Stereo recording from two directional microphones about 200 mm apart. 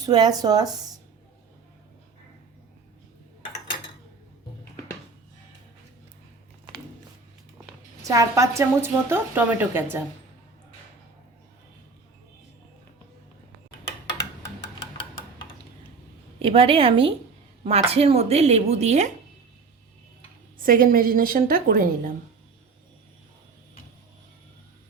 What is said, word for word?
Soya sauce, चार पाँच चामच मतो टमेटो केचाप, এবারে আমি মাছের মধ্যে লেবু দিয়ে সেকেন্ড ম্যারিনেশনটা করে নিলাম।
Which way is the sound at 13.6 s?
20° left (ahead or behind).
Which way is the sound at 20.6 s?
45° right (ahead or behind).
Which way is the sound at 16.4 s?
25° right (ahead or behind).